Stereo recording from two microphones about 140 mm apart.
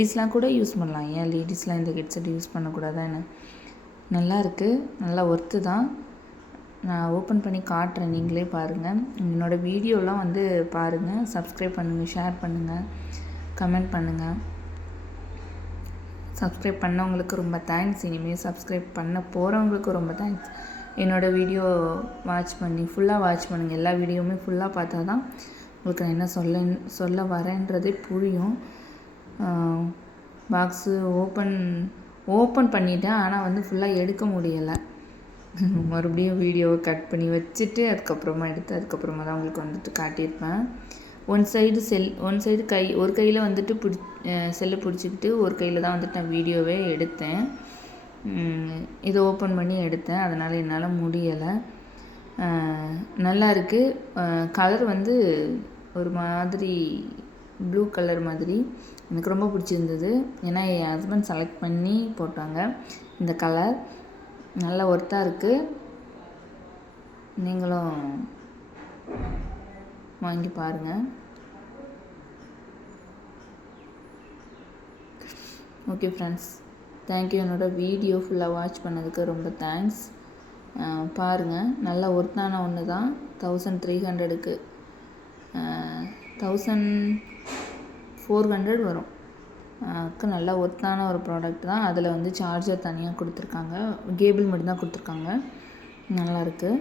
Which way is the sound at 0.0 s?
20° left (ahead or behind).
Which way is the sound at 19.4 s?
20° left (ahead or behind).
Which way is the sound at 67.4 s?
20° left (ahead or behind).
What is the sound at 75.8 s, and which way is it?
A woman's voice, 25° left (ahead or behind).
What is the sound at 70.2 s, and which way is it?
A woman's voice, 25° left (ahead or behind).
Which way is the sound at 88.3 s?
25° left (ahead or behind).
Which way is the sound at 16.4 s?
20° left (ahead or behind).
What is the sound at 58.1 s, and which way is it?
A woman's voice, 25° left (ahead or behind).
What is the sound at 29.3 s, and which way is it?
Speech, 20° left (ahead or behind).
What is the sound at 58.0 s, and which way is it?
Speech, 25° left (ahead or behind).